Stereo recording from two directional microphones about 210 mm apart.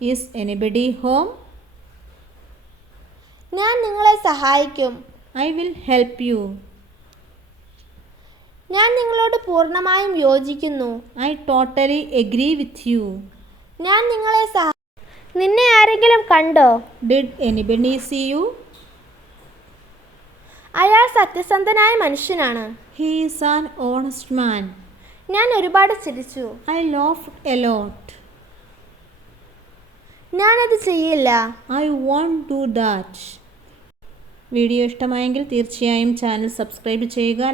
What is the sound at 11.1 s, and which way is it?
A woman's voice, 30° right (ahead or behind).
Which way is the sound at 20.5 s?
10° right (ahead or behind).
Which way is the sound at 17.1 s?
30° right (ahead or behind).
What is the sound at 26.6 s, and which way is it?
A woman's voice, 30° right (ahead or behind).